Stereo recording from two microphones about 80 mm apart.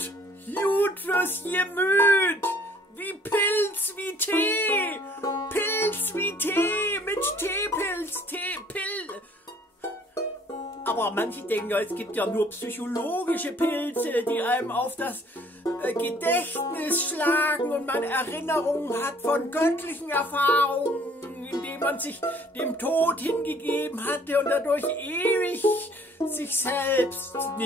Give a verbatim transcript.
Gut fürs Gemüt. Wie Pilz, wie Tee. Pilz wie Tee mit Teepilz. Tee, Pill. Aber manche denken, es gibt ja nur psychologische Pilze, die einem auf das äh, Gedächtnis schlagen und man Erinnerungen hat von göttlichen Erfahrungen, indem man sich dem Tod hingegeben hatte und dadurch ewig sich selbst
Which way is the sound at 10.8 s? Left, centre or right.
Left.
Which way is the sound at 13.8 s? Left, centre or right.
Left.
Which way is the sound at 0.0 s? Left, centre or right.
Left.